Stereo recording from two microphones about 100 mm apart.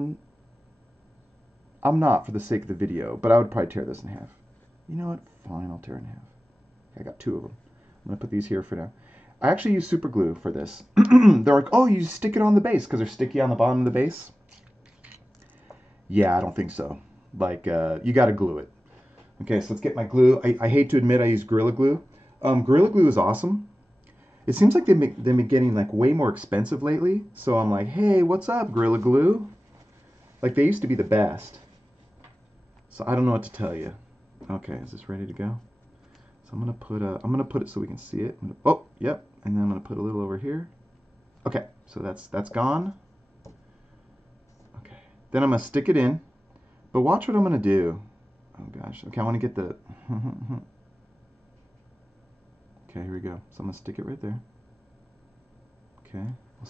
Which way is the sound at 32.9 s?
15° right (ahead or behind).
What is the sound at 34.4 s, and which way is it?
Speech, 10° right (ahead or behind).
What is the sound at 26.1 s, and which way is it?
Speech, 25° right (ahead or behind).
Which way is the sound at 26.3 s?
15° right (ahead or behind).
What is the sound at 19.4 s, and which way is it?
Speech, 5° right (ahead or behind).